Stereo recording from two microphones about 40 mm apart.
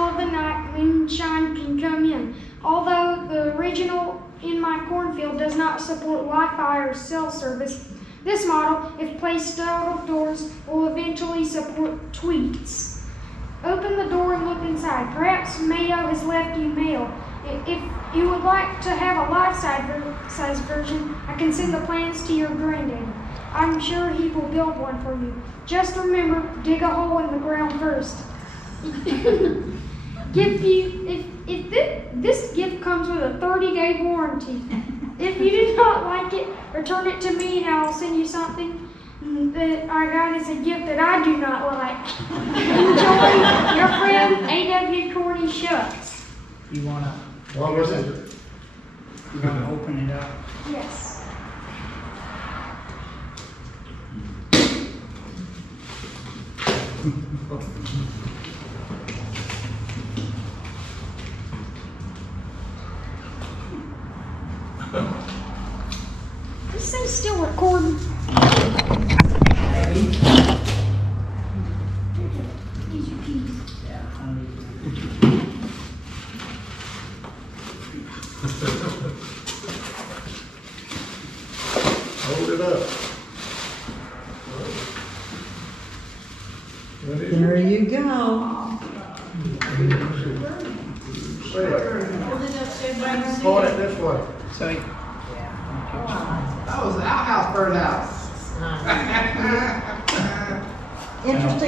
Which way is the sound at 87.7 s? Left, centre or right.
Left.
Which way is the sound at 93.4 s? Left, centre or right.
Left.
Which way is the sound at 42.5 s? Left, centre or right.
Left.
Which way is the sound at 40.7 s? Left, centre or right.
Left.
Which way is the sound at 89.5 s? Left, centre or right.
Left.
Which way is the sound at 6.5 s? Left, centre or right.
Left.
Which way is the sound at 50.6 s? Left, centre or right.
Left.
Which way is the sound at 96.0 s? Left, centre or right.
Left.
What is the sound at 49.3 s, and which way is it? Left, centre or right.
A man's voice, left.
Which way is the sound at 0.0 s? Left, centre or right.
Left.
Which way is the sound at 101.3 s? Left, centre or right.
Left.